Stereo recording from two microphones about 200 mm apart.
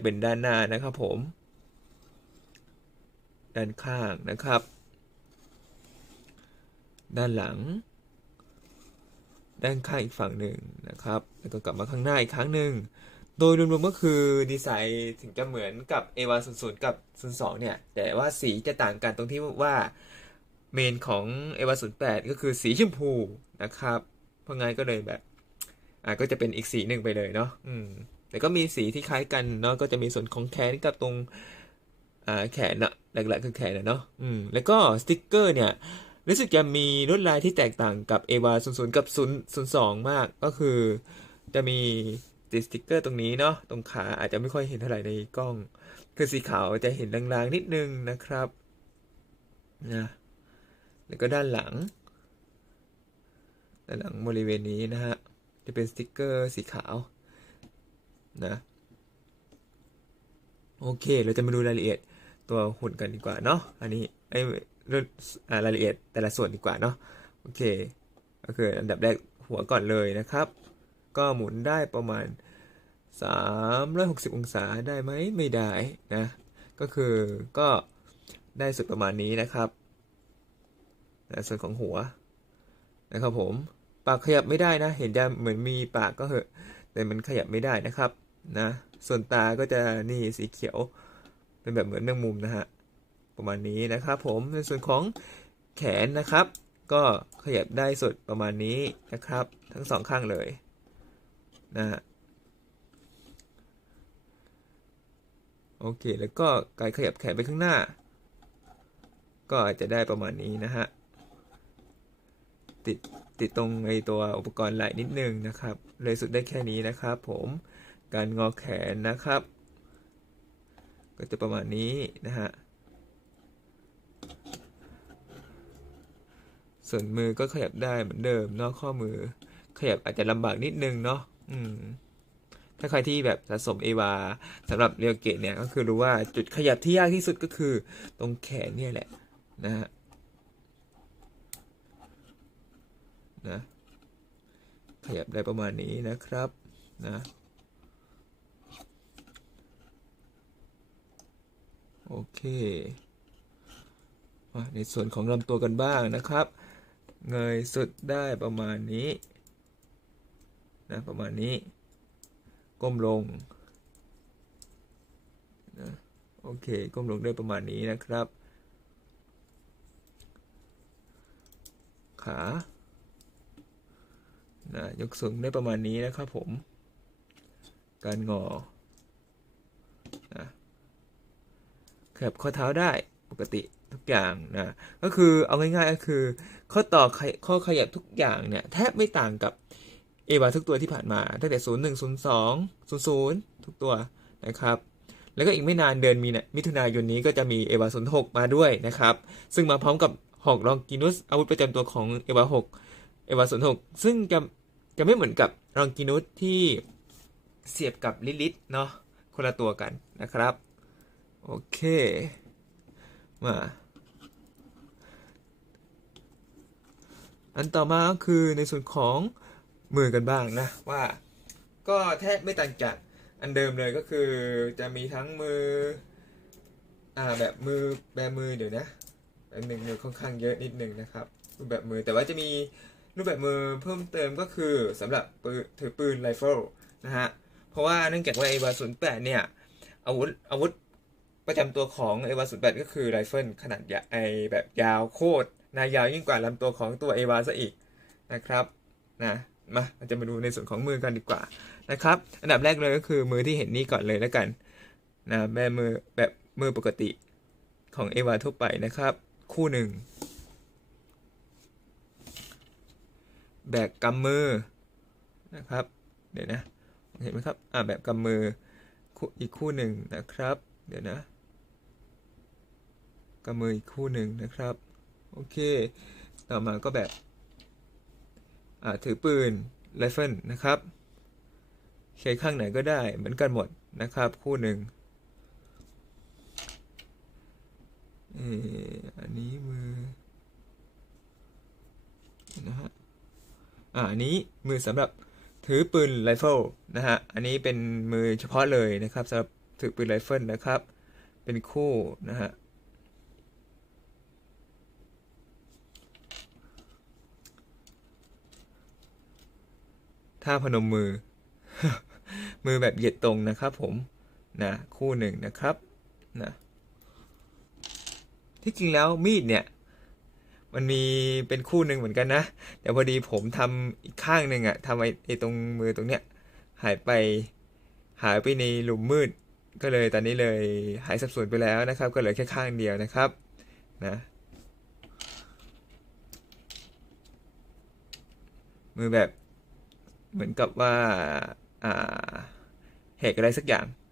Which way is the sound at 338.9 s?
Centre (ahead or behind).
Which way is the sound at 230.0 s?
15° left (ahead or behind).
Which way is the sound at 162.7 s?
15° right (ahead or behind).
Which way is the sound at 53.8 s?
15° right (ahead or behind).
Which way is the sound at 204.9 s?
20° right (ahead or behind).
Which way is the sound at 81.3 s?
15° right (ahead or behind).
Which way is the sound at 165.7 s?
15° right (ahead or behind).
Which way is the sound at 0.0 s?
Centre (ahead or behind).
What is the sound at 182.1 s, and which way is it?
Speech, 10° right (ahead or behind).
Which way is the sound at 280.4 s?
Centre (ahead or behind).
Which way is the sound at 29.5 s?
30° right (ahead or behind).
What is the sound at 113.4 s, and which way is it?
Speech, 15° right (ahead or behind).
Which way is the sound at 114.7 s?
10° right (ahead or behind).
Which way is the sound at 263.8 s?
Centre (ahead or behind).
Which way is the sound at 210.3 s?
15° right (ahead or behind).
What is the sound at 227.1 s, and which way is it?
Speech, 15° left (ahead or behind).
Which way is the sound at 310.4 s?
Centre (ahead or behind).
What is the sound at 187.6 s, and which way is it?
Speech, 30° right (ahead or behind).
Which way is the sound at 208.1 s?
Centre (ahead or behind).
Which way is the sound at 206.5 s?
20° right (ahead or behind).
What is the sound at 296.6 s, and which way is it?
Speech, centre (ahead or behind).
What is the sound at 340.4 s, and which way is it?
Speech, 5° right (ahead or behind).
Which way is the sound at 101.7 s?
15° right (ahead or behind).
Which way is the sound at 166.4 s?
15° right (ahead or behind).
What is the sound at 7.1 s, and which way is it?
Speech, 15° right (ahead or behind).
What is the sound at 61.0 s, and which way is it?
Speech, 20° right (ahead or behind).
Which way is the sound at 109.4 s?
15° right (ahead or behind).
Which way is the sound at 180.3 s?
Centre (ahead or behind).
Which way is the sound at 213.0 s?
15° right (ahead or behind).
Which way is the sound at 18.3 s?
15° right (ahead or behind).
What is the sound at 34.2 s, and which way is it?
Speech, 30° right (ahead or behind).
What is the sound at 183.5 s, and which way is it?
Speech, 10° right (ahead or behind).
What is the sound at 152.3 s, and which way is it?
Speech, 20° right (ahead or behind).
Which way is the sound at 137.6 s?
15° right (ahead or behind).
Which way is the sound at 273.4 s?
Centre (ahead or behind).